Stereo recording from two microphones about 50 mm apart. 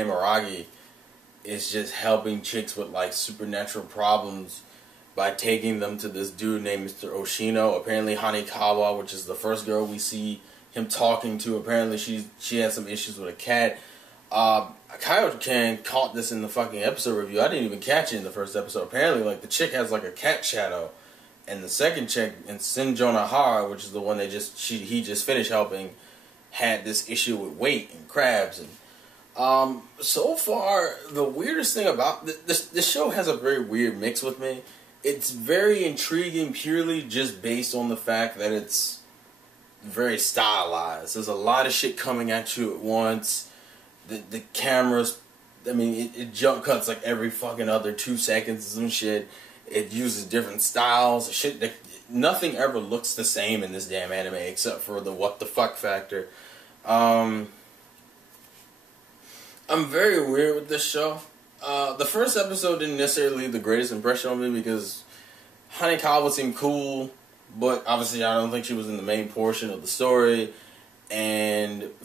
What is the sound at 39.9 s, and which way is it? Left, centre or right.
Speech, centre.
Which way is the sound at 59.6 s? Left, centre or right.
Centre.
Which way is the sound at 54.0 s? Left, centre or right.
Centre.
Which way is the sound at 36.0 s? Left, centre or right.
Centre.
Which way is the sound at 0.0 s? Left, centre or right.
Centre.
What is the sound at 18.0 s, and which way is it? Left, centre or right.
Speech, centre.